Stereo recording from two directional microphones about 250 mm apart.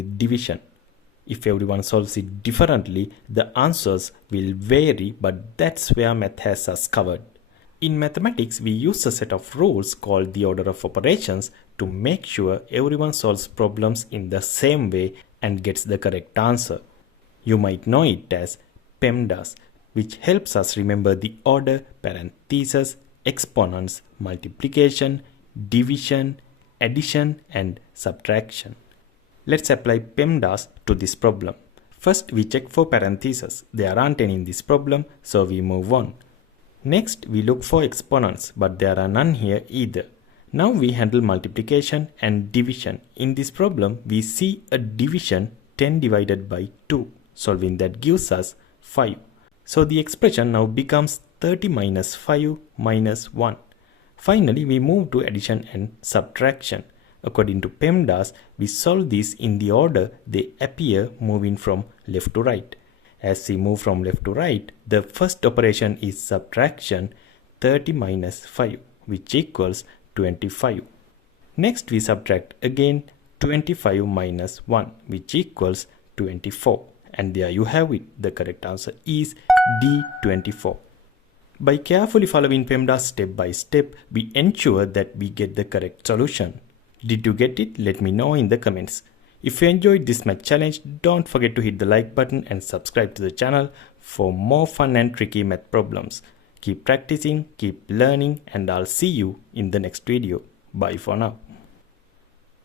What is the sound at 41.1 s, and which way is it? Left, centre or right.
Speech, left.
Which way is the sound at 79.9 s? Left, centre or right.
Left.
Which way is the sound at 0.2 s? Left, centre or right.
Left.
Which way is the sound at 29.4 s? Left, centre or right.
Left.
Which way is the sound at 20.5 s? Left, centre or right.
Left.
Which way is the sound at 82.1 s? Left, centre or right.
Left.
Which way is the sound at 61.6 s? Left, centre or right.
Left.